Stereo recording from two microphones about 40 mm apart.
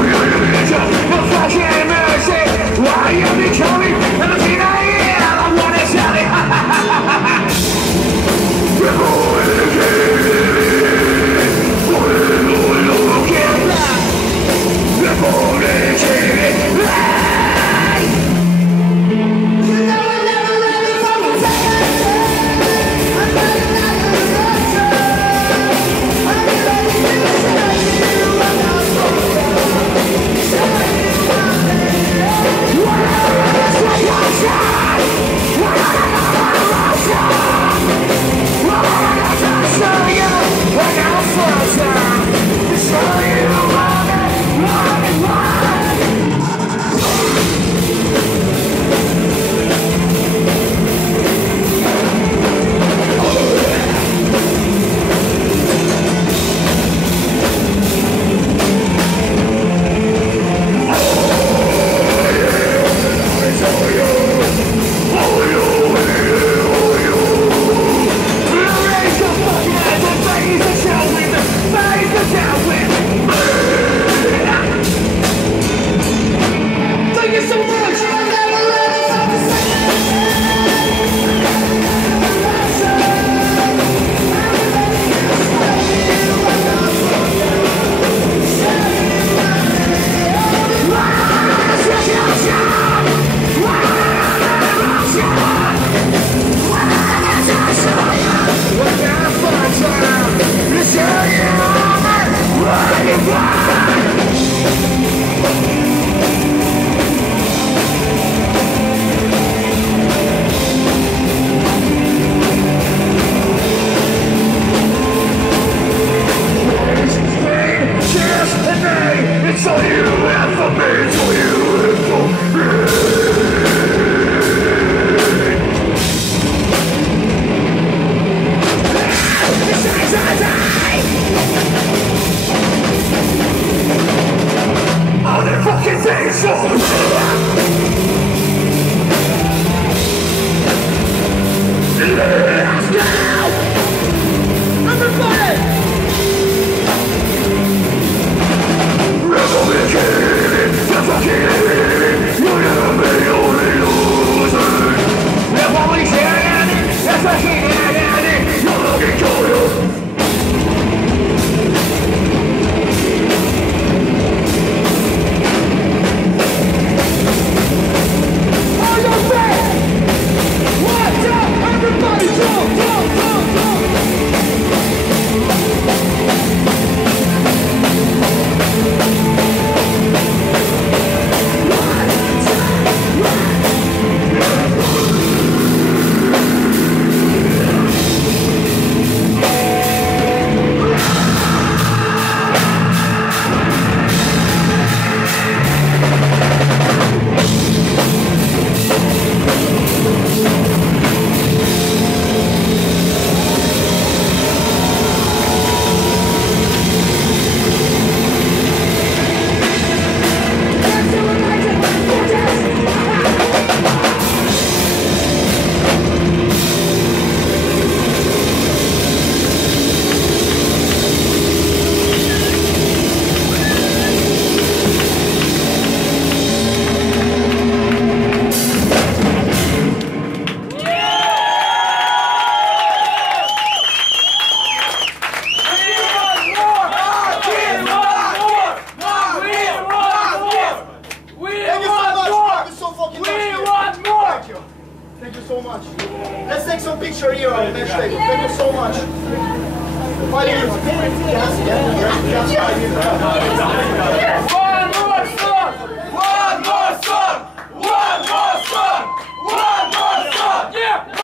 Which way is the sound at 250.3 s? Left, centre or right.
Left.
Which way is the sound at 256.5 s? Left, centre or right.
Left.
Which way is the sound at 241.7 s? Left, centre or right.
Centre.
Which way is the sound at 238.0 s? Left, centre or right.
Left.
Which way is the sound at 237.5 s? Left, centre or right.
Left.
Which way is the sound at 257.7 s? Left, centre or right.
Centre.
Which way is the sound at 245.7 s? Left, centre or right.
Centre.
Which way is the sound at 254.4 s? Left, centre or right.
Left.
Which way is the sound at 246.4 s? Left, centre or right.
Left.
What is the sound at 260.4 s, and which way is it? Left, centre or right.
Battle cry, centre.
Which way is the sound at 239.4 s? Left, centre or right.
Left.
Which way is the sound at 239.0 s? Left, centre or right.
Left.